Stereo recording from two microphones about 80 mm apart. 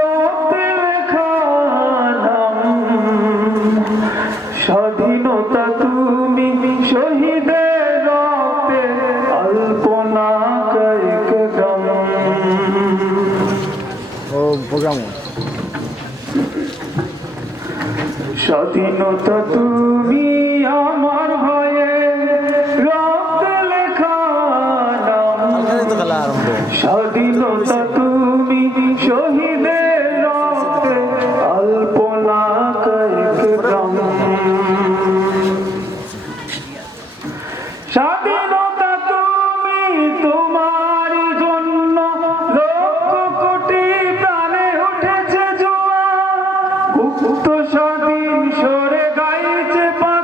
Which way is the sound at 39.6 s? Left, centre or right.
Right.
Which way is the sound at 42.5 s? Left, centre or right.
Right.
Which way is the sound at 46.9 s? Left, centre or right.
Right.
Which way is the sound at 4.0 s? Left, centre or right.
Right.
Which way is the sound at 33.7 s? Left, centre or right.
Right.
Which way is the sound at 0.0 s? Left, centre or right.
Right.